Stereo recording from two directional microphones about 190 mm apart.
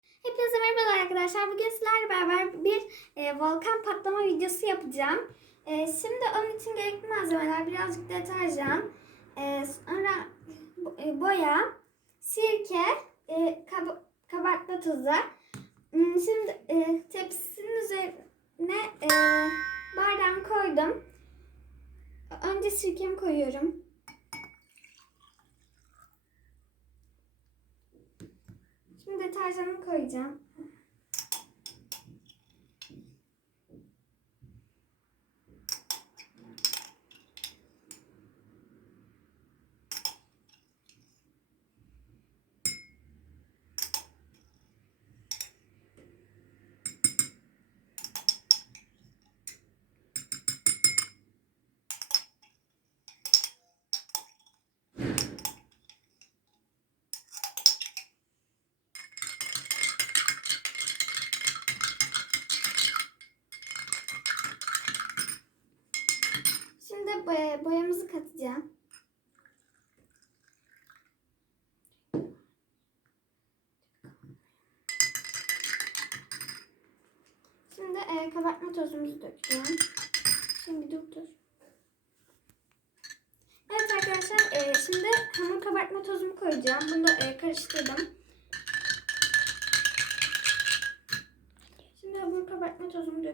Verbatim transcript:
Hepinize merhaba arkadaşlar. Bugün sizlerle beraber bir e, volkan patlama videosu yapacağım. E, şimdi onun için gerekli malzemeler birazcık deterjan, e, sonra e, boya, sirke, e, kab kabartma tozu. Şimdi e, tepsinin üzerine e, bardağımı koydum. Önce sirkemi koyuyorum. Şimdi deterjanımı koyacağım. Şimdi boyamızı katacağım. Şimdi e, kabartma tozumuzu dökeceğim. Şimdi dur dur. Evet arkadaşlar, e, şimdi hamur kabartma tozumu koyacağım. Bunu da e, karıştırdım. Şimdi hamur kabartma tozumu dökeceğim.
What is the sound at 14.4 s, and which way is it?
Speech, 20° left (ahead or behind).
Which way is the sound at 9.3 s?
10° left (ahead or behind).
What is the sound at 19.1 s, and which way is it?
Bicycle bell, 5° left (ahead or behind).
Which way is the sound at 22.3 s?
20° left (ahead or behind).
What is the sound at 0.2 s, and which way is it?
A child's voice, 20° left (ahead or behind).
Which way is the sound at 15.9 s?
20° left (ahead or behind).